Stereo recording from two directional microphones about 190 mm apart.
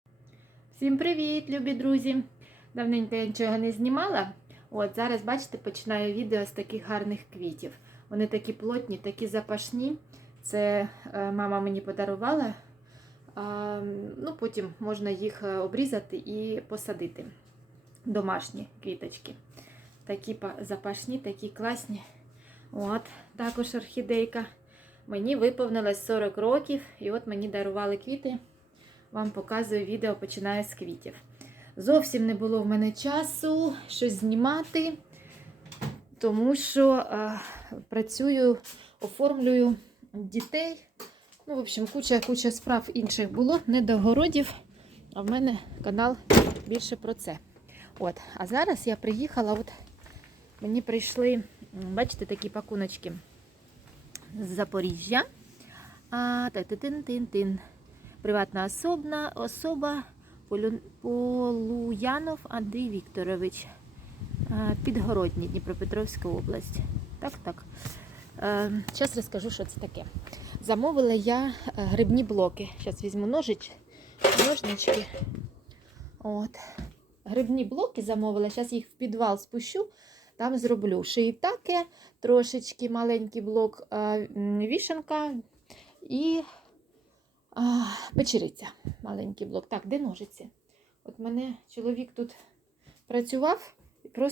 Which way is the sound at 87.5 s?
20° right (ahead or behind).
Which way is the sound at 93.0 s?
25° right (ahead or behind).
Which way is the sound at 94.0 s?
10° right (ahead or behind).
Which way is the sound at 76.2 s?
15° right (ahead or behind).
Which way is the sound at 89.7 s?
40° right (ahead or behind).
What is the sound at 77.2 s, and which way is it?
A woman's voice, 30° right (ahead or behind).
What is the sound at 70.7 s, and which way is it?
A woman's voice, 30° right (ahead or behind).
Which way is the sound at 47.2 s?
15° right (ahead or behind).